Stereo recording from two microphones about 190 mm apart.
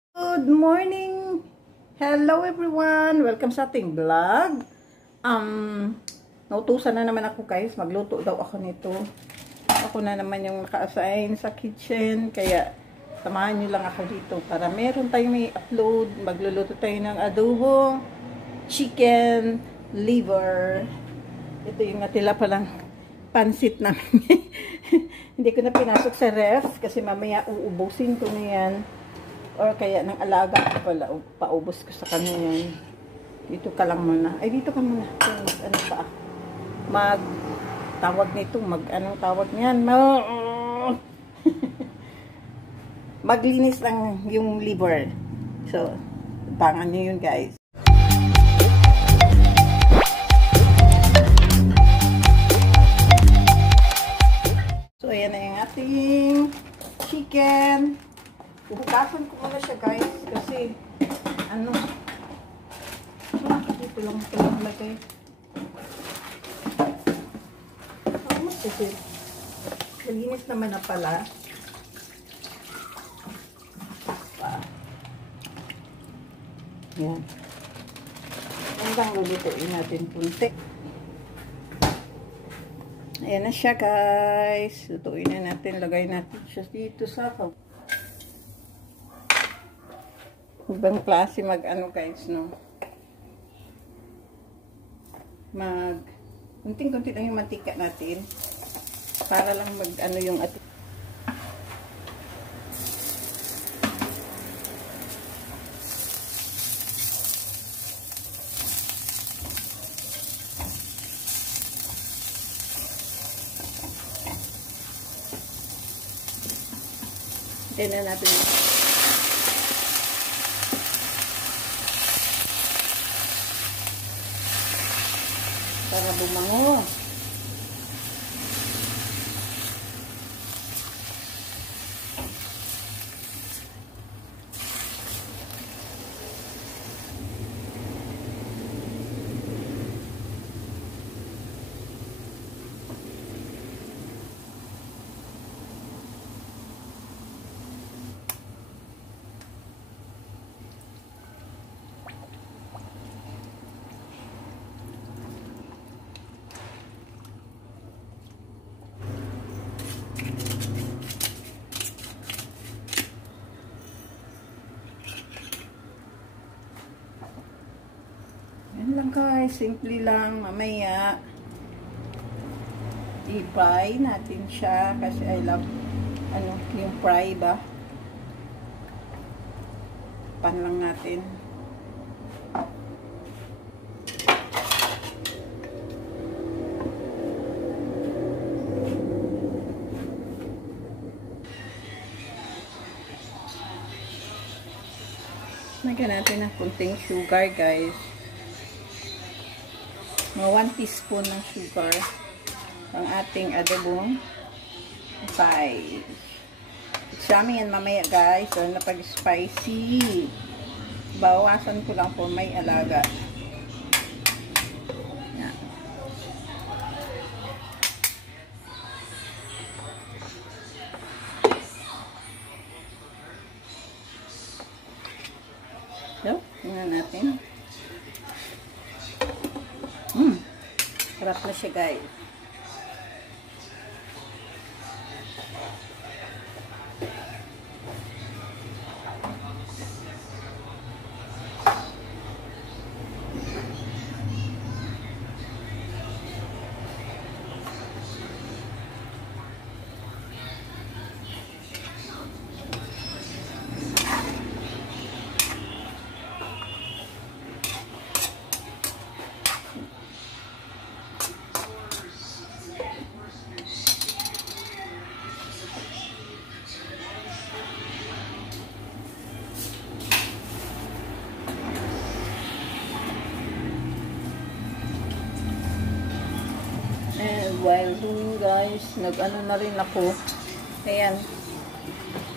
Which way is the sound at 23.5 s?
50° left (ahead or behind).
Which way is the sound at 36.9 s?
5° left (ahead or behind).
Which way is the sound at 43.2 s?
15° left (ahead or behind).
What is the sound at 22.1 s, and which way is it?
Speech, centre (ahead or behind).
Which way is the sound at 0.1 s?
5° right (ahead or behind).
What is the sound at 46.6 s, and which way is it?
Speech, 10° left (ahead or behind).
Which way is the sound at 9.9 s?
Centre (ahead or behind).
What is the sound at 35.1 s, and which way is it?
Speech, 45° right (ahead or behind).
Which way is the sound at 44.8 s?
Centre (ahead or behind).